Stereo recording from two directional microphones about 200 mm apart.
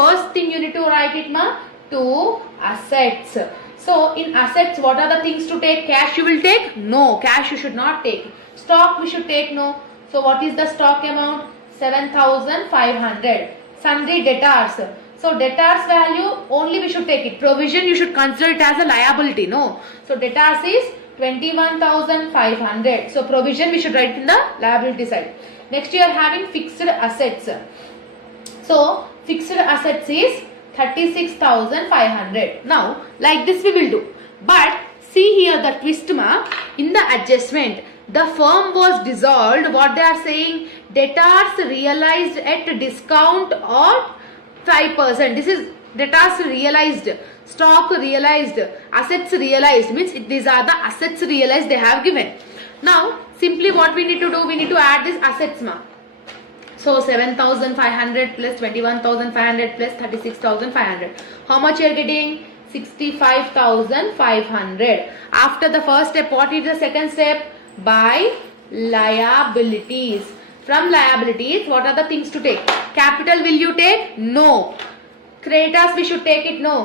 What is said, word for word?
First thing you need to write it ma to assets. So in assets, what are the things to take? Cash you will take? No, cash you should not take. Stock we should take? No. So what is the stock amount? seven thousand five hundred. Sundry debtors. So debtors value only we should take it. Provision you should consider it as a liability. No. So debtors is twenty-one thousand five hundred. So provision we should write in the liability side. Next you are having fixed assets. So fixed assets is thirty-six thousand five hundred. Now like this we will do. But see here the twist ma, in the adjustment the firm was dissolved. What they are saying? Debtors realized at discount of five percent. This is debtors realized, stock realized, assets realized, means these are the assets realized they have given. Now simply what we need to do, we need to add this assets ma. So seven thousand five hundred plus twenty-one thousand five hundred plus thirty-six thousand five hundred. How much you are getting? sixty-five thousand five hundred. After the first step, what is the second step? By liabilities. From liabilities, what are the things to take? Capital will you take? No. Creditors we should take it? No.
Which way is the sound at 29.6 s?
45° left (ahead or behind).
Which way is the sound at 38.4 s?
55° left (ahead or behind).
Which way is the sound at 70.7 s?
50° left (ahead or behind).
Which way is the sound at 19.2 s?
50° left (ahead or behind).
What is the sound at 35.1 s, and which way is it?
A woman's voice, 35° left (ahead or behind).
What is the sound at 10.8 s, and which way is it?
A woman's voice, 45° left (ahead or behind).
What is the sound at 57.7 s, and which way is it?
A woman's voice, 55° left (ahead or behind).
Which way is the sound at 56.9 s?
55° left (ahead or behind).